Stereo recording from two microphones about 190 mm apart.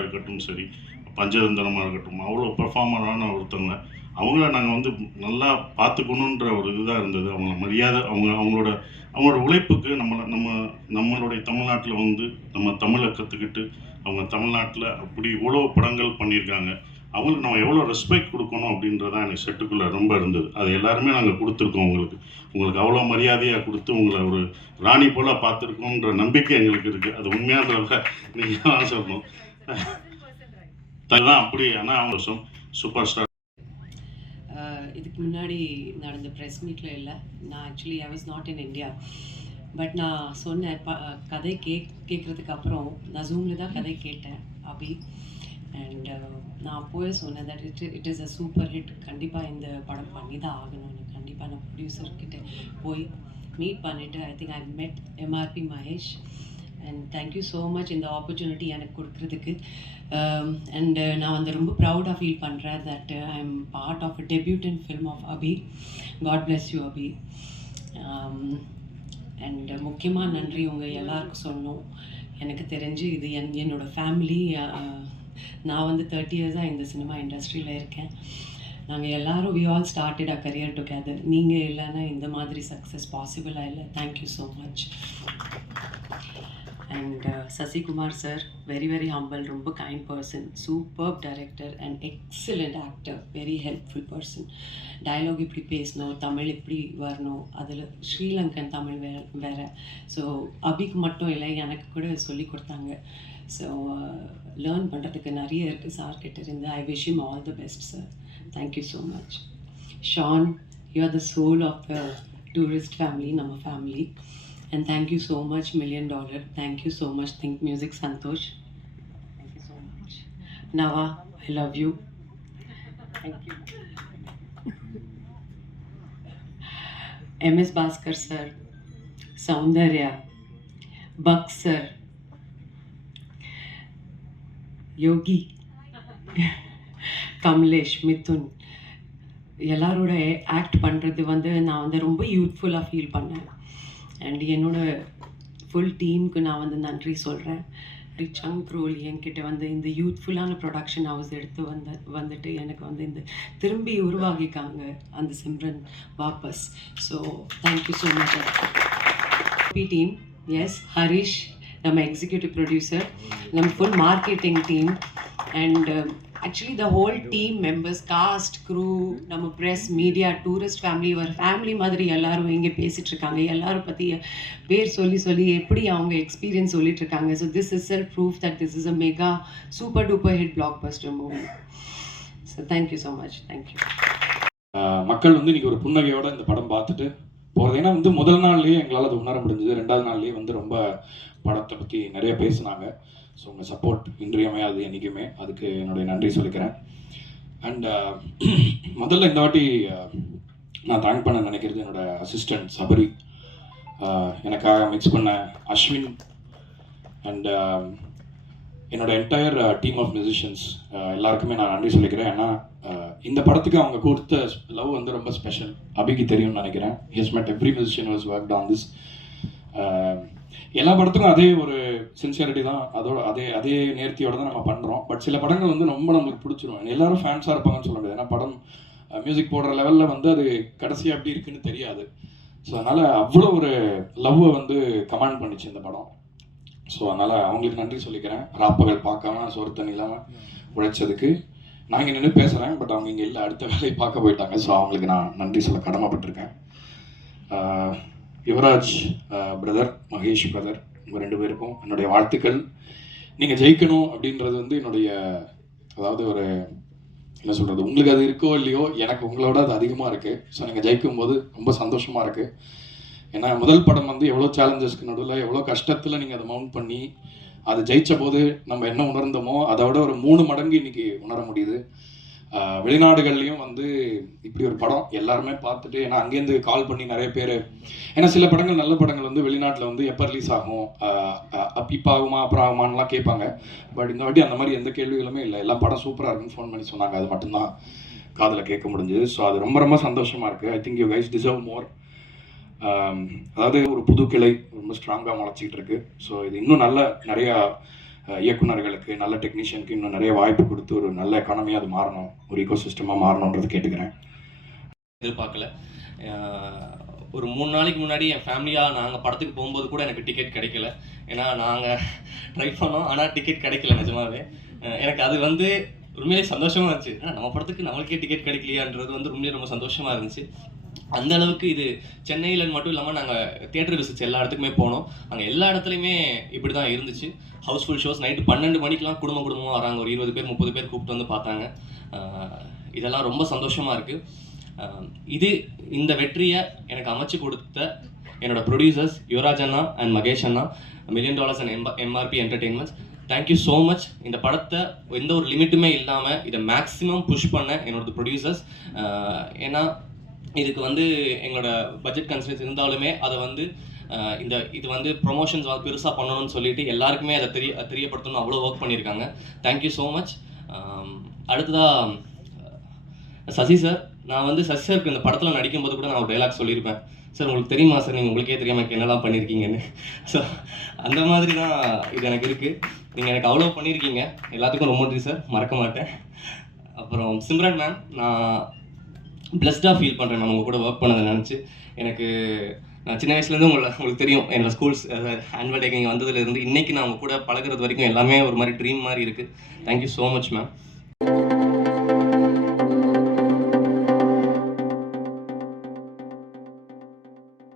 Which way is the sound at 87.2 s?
35° right (ahead or behind).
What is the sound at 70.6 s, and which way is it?
Speech, 35° right (ahead or behind).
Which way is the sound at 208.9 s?
35° right (ahead or behind).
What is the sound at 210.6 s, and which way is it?
A man's voice, 35° right (ahead or behind).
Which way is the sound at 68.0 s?
35° right (ahead or behind).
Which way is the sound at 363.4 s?
35° right (ahead or behind).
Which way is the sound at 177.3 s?
55° right (ahead or behind).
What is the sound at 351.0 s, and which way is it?
A man's voice, 35° right (ahead or behind).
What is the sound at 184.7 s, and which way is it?
Speech, 35° right (ahead or behind).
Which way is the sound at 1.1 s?
30° right (ahead or behind).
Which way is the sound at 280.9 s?
35° right (ahead or behind).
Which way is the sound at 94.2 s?
30° right (ahead or behind).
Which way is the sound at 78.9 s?
35° right (ahead or behind).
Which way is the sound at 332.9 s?
35° right (ahead or behind).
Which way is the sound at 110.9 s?
35° right (ahead or behind).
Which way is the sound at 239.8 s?
55° right (ahead or behind).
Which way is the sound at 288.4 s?
60° right (ahead or behind).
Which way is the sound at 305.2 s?
35° right (ahead or behind).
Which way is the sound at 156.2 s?
35° right (ahead or behind).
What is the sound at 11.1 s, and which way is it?
A man's voice, 30° right (ahead or behind).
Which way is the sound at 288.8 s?
35° right (ahead or behind).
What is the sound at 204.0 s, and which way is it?
A man's voice, 35° right (ahead or behind).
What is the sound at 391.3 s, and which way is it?
Music, centre (ahead or behind).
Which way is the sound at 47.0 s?
30° right (ahead or behind).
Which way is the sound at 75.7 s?
35° right (ahead or behind).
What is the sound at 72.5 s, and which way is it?
Speech, 35° right (ahead or behind).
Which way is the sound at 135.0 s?
35° right (ahead or behind).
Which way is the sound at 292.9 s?
40° right (ahead or behind).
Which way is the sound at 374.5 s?
35° right (ahead or behind).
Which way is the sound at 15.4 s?
30° right (ahead or behind).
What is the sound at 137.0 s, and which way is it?
Speech, 35° right (ahead or behind).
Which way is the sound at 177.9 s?
30° right (ahead or behind).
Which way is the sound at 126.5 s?
35° right (ahead or behind).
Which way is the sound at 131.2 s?
35° right (ahead or behind).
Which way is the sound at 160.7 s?
30° right (ahead or behind).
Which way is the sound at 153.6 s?
35° right (ahead or behind).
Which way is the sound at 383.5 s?
55° right (ahead or behind).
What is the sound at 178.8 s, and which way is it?
Speech, 30° right (ahead or behind).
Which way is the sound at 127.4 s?
35° right (ahead or behind).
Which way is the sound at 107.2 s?
35° right (ahead or behind).